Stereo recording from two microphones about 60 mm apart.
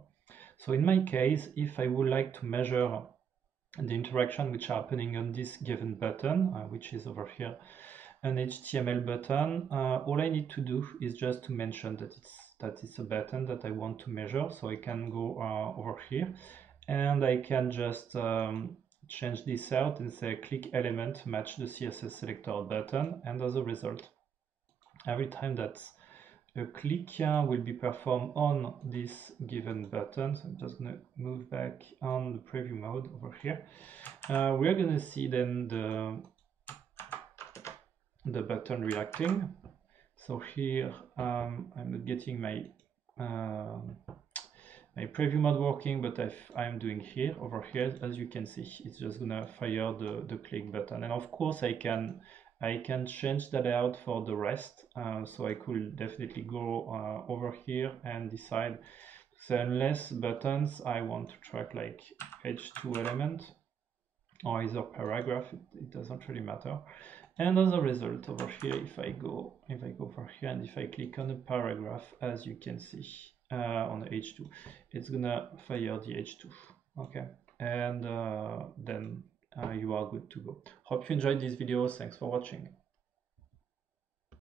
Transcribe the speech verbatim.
So in my case, if I would like to measure the interaction which are happening on this given button, uh, which is over here, an H T M L button, uh, all I need to do is just to mention that it's that it's a button that I want to measure. So I can go uh, over here and I can just um, change this out and say click element match the C S S selector button, and as a result, every time that a click uh, will be performed on this given button, so I'm just going to move back on the preview mode over here, uh, we're going to see then the the button reacting. So here um, I'm not getting my uh, my preview mode working, but I've, I'm doing here over here, as you can see, it's just gonna fire the the click button. And of course I can I can change that out for the rest. Uh, so I could definitely go uh, over here and decide to say unless buttons I want to track like H two element or either paragraph, it, it doesn't really matter. And as a result over here, if I go if I go over here and if I click on a paragraph, as you can see uh, on the H two, it's gonna fire the H two. Okay, and uh, then uh, you are good to go. Hope you enjoyed this video. Thanks for watching.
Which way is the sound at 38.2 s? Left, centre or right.
Left.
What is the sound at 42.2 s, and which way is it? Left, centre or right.
Speech, left.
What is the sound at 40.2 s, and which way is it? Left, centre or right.
Speech, left.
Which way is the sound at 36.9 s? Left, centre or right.
Left.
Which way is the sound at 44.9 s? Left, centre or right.
Left.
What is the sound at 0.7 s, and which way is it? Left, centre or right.
Speech, left.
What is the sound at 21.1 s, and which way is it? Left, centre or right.
Speech, left.